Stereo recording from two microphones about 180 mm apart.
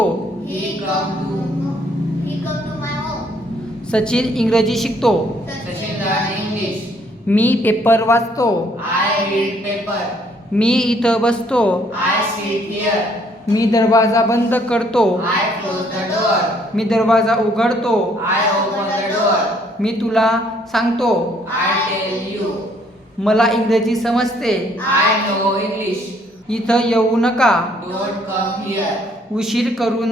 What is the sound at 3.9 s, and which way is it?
Speech, 5° left (ahead or behind).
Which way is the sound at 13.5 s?
20° left (ahead or behind).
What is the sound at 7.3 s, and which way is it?
Speech, 10° left (ahead or behind).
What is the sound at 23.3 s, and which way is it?
A woman's voice, centre (ahead or behind).